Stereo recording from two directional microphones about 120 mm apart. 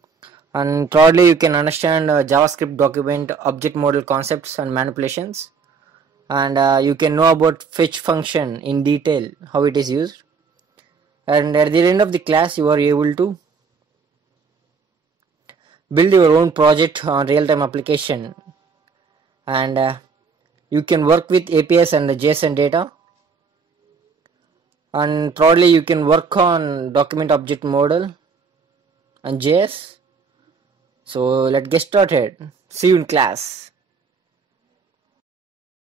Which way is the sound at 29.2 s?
45° right (ahead or behind).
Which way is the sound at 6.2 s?
35° right (ahead or behind).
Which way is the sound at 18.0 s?
40° right (ahead or behind).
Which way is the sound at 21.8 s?
50° right (ahead or behind).